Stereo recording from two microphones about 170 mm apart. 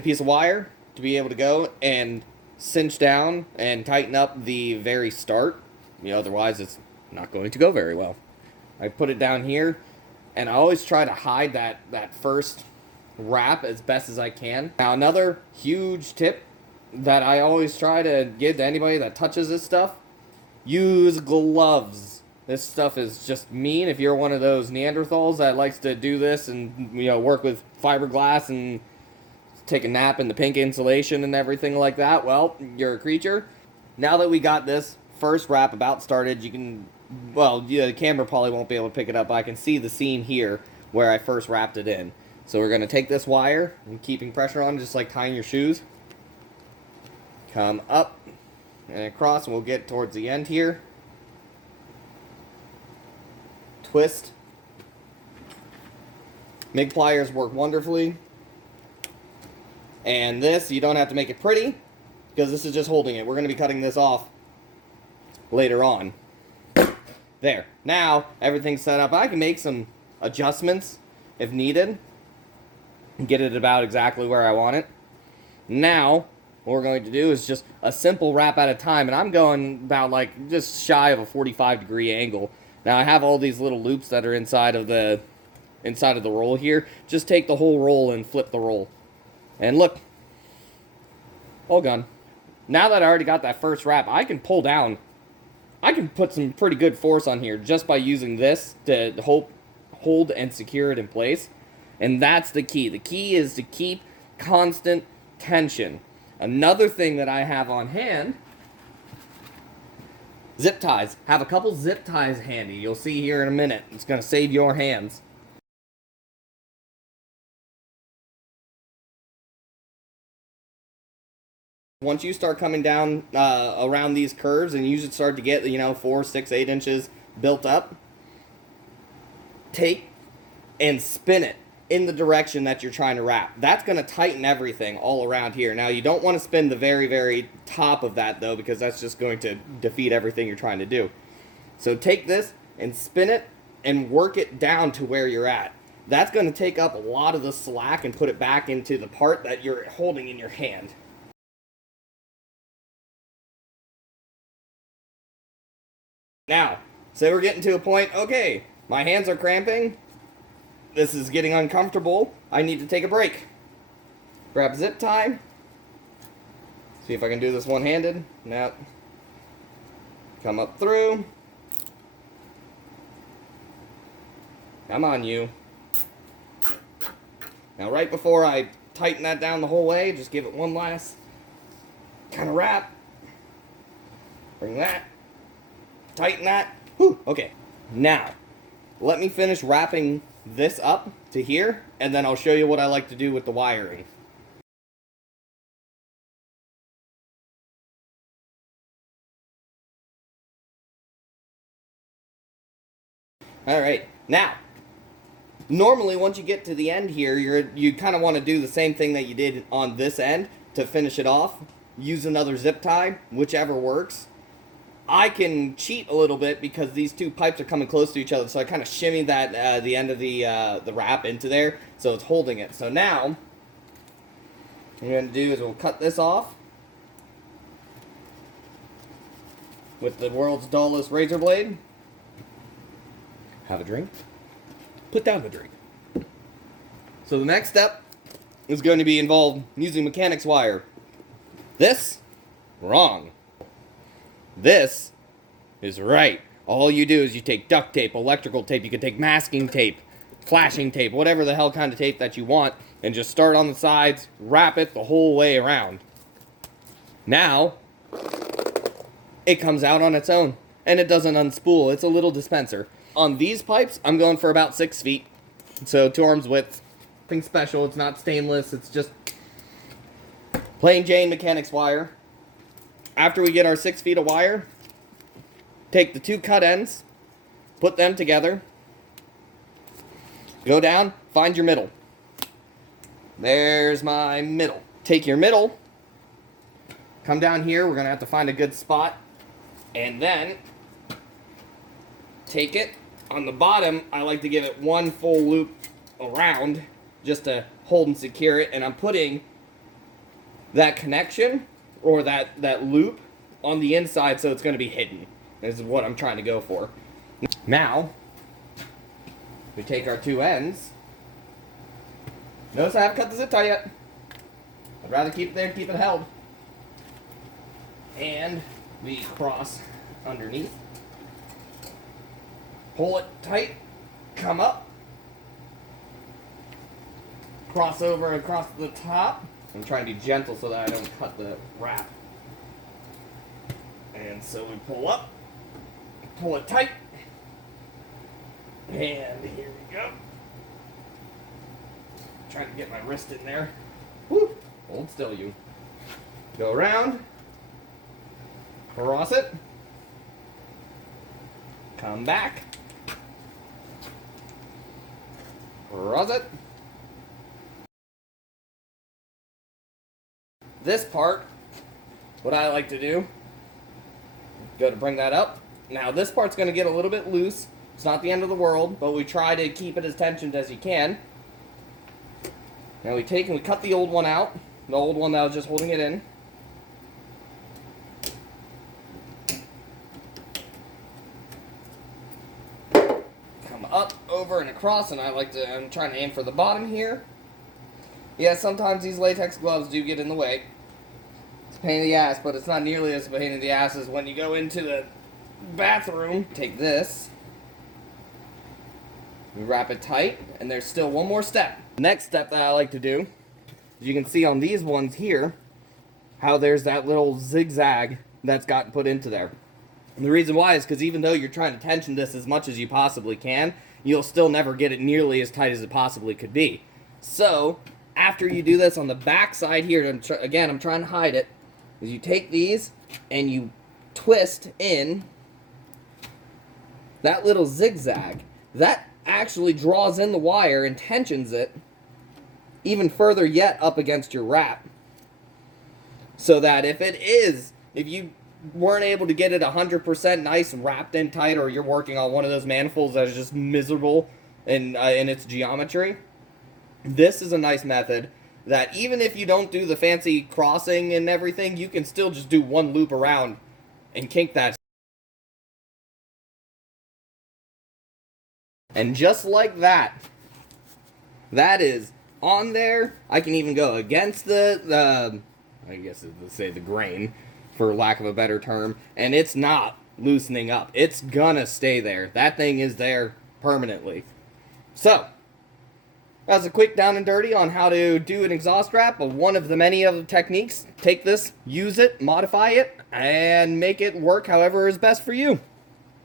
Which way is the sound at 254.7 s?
55° right (ahead or behind).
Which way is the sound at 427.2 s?
35° right (ahead or behind).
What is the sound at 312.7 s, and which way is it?
Speech, 45° right (ahead or behind).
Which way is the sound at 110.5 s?
45° right (ahead or behind).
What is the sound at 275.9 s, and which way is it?
Speech, 50° right (ahead or behind).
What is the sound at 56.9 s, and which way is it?
Speech, 45° right (ahead or behind).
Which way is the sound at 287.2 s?
65° right (ahead or behind).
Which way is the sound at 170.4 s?
45° right (ahead or behind).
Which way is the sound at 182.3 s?
45° right (ahead or behind).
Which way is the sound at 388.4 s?
30° right (ahead or behind).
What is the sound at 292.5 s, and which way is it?
Speech, 40° right (ahead or behind).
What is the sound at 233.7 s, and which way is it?
Speech, 50° right (ahead or behind).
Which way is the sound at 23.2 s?
50° right (ahead or behind).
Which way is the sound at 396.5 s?
30° right (ahead or behind).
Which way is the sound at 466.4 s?
50° right (ahead or behind).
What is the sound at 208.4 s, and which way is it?
Speech, 40° right (ahead or behind).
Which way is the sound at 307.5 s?
65° right (ahead or behind).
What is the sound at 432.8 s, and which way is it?
Speech, 35° right (ahead or behind).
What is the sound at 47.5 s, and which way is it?
Speech, 55° right (ahead or behind).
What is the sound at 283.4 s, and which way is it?
Speech, 40° right (ahead or behind).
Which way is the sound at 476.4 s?
55° right (ahead or behind).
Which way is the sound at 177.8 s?
40° right (ahead or behind).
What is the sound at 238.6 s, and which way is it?
Speech, 45° right (ahead or behind).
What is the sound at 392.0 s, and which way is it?
Speech, 25° right (ahead or behind).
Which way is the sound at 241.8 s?
45° right (ahead or behind).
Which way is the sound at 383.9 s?
35° right (ahead or behind).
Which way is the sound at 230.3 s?
35° right (ahead or behind).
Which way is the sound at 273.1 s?
45° right (ahead or behind).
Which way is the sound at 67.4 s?
50° right (ahead or behind).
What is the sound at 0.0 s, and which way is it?
Speech, 50° right (ahead or behind).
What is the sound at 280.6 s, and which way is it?
Speech, 50° right (ahead or behind).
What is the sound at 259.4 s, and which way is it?
A man's voice, 55° right (ahead or behind).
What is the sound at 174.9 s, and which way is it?
Speech, 40° right (ahead or behind).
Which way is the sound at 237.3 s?
90° right.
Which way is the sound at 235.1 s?
45° right (ahead or behind).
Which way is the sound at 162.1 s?
45° right (ahead or behind).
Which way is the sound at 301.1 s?
40° right (ahead or behind).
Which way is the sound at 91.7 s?
50° right (ahead or behind).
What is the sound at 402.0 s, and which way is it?
A man's voice, 45° right (ahead or behind).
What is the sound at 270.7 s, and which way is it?
Speech, 55° right (ahead or behind).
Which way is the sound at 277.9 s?
50° right (ahead or behind).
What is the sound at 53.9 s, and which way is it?
Speech, 40° right (ahead or behind).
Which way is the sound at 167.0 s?
45° right (ahead or behind).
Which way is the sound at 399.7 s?
30° right (ahead or behind).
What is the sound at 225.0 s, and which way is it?
Speech, 45° right (ahead or behind).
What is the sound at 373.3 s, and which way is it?
Speech, 35° right (ahead or behind).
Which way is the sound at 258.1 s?
Centre (ahead or behind).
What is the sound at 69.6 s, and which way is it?
Speech, 50° right (ahead or behind).